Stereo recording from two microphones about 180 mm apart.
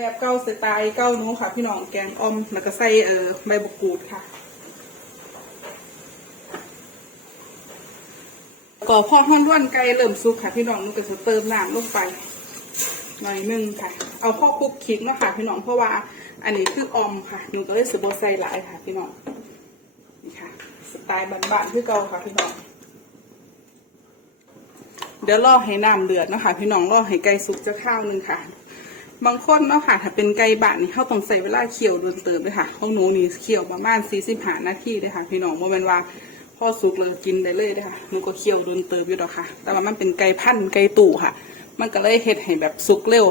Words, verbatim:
แบบเก้าสไตล์เก้านู้ค่ะพี่น้องแกงออมแล้วก็ใส่เอ่อใบมะกรูดค่ะก็พอท่อนร่วนไก่เริ่มสุกค่ะพี่น้องนุ้งก็จะเติมน้ำลงไปหน่อยนึงค่ะเอาพ่อคลุกขิงเนาะค่ะพี่น้องเพราะว่าอันนี้คือออมค่ะหนูก็เลยใส่โบไซหลายค่ะพี่น้องนี่ค่ะสไตล์บ้านๆคือเก่าค่ะพี่น้องเดี๋ยวรอให้น้ำเดือดเนาะค่ะพี่น้องรอให้ไก่สุกจะข้าวนึงค่ะบางคนเนาะค่ะถ้าเป็นไก่บ้านนี่เขาต้องใส่เวลาเคี่ยวโดนเติมเลยค่ะของหนูนี่เคี่ยวประมาณสี่สิบห้านาทีเลยค่ะพี่น้องโมเมนต์ว่าพอสุกเลยกินได้เลยเลยค่ะหนูก็เคี่ยวโดนเติมอยู่ดอกค่ะแต่ว่ามันเป็นไก่พันธุ์ไก่ตู่ค่ะมันก็เลยเฮ็ดให้แบบสุกเร็ว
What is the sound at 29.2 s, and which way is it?
A woman's voice, 60° left (ahead or behind).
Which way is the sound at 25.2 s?
55° left (ahead or behind).